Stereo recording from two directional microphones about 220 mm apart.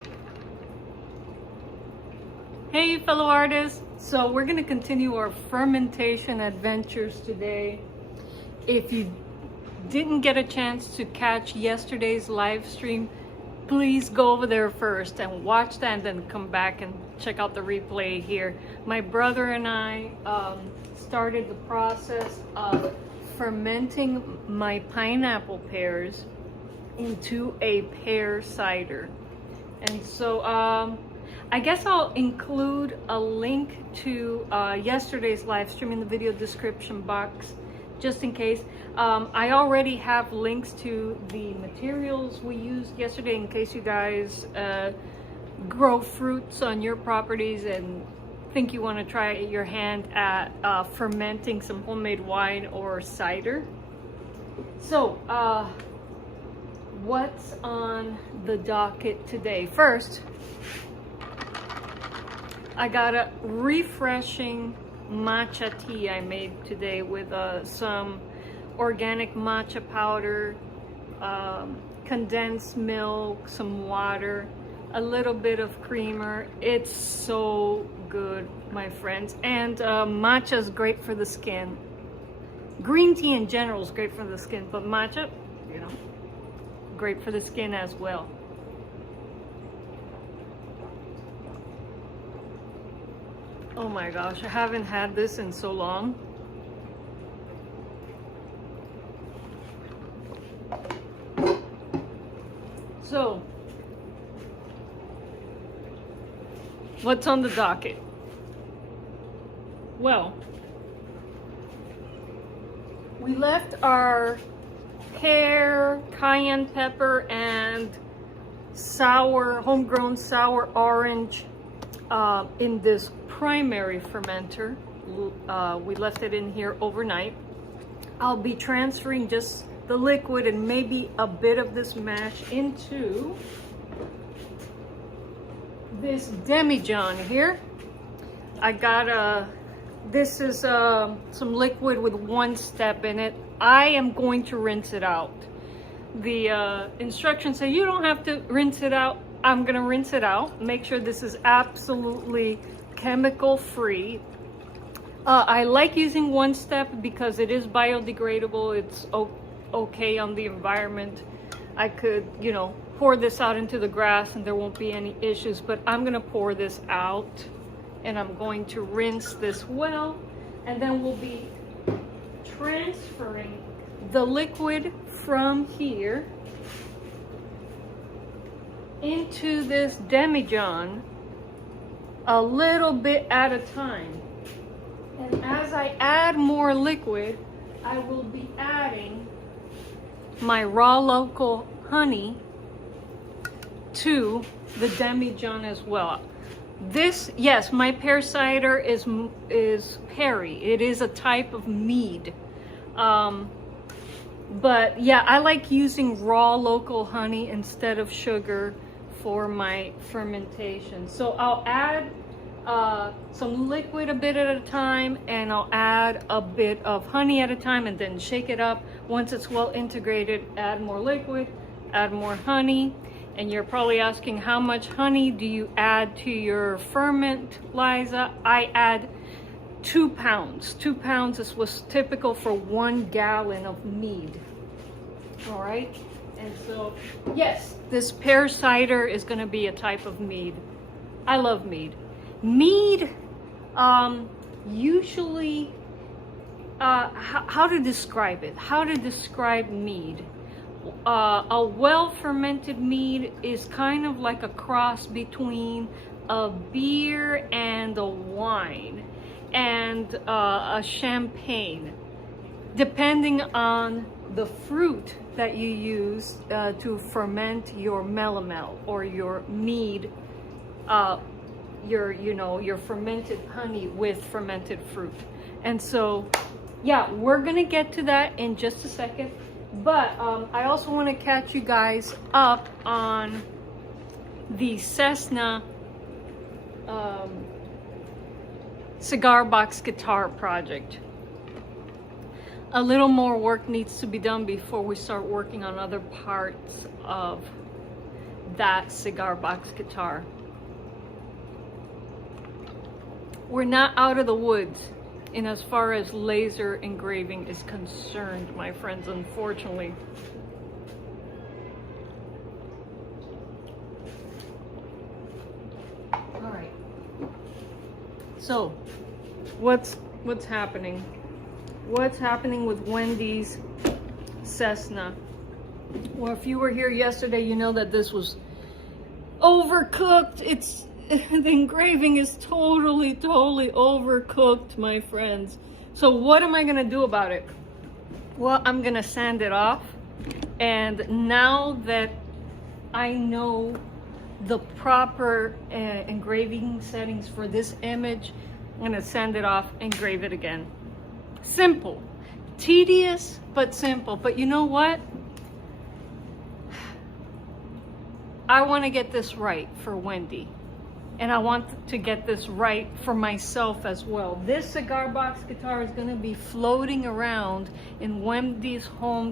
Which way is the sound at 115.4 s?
10° right (ahead or behind).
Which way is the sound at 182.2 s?
15° right (ahead or behind).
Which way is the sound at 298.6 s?
Centre (ahead or behind).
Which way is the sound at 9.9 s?
Centre (ahead or behind).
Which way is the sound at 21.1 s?
5° right (ahead or behind).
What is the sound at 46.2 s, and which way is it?
A woman's voice, 5° right (ahead or behind).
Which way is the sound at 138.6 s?
10° right (ahead or behind).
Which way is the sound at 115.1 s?
10° right (ahead or behind).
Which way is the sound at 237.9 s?
Centre (ahead or behind).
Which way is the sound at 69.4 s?
10° right (ahead or behind).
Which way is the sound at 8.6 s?
15° right (ahead or behind).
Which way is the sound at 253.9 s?
5° right (ahead or behind).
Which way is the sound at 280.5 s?
10° right (ahead or behind).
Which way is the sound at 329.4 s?
25° right (ahead or behind).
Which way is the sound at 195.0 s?
10° right (ahead or behind).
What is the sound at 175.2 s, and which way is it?
A woman's voice, 15° right (ahead or behind).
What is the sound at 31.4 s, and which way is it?
Speech, 5° right (ahead or behind).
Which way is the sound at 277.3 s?
5° right (ahead or behind).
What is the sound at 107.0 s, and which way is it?
A man's voice, centre (ahead or behind).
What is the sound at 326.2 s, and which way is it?
A woman's voice, 5° right (ahead or behind).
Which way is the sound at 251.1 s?
5° right (ahead or behind).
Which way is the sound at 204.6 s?
10° right (ahead or behind).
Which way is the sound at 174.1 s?
5° left (ahead or behind).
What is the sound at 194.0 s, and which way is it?
A woman's voice, centre (ahead or behind).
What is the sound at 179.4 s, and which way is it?
A woman's voice, centre (ahead or behind).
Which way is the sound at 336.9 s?
Centre (ahead or behind).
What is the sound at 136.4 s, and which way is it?
A woman's voice, 5° left (ahead or behind).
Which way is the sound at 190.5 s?
5° left (ahead or behind).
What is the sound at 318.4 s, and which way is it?
Speech, 20° right (ahead or behind).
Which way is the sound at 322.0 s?
10° left (ahead or behind).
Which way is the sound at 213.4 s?
Centre (ahead or behind).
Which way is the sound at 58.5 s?
10° right (ahead or behind).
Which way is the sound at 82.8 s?
10° right (ahead or behind).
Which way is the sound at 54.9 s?
5° right (ahead or behind).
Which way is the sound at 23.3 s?
15° right (ahead or behind).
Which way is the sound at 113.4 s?
15° left (ahead or behind).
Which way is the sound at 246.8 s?
5° right (ahead or behind).